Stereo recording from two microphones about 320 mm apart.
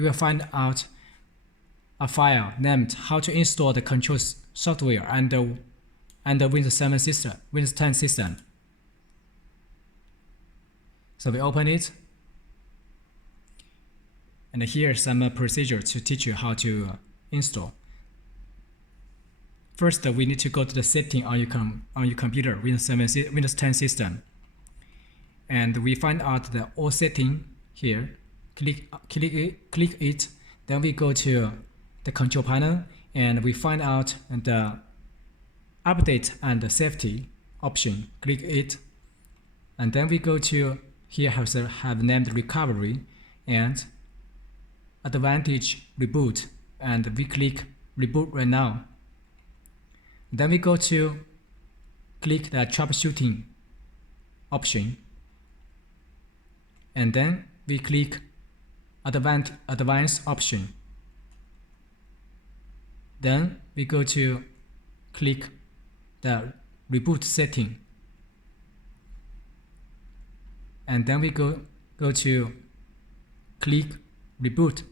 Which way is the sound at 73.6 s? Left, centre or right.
Centre.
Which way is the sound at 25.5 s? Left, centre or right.
Left.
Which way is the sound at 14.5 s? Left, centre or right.
Centre.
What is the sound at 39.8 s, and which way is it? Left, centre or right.
Speech, centre.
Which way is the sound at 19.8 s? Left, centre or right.
Left.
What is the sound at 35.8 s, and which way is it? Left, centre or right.
Speech, left.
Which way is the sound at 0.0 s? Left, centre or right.
Centre.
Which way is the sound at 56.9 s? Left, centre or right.
Centre.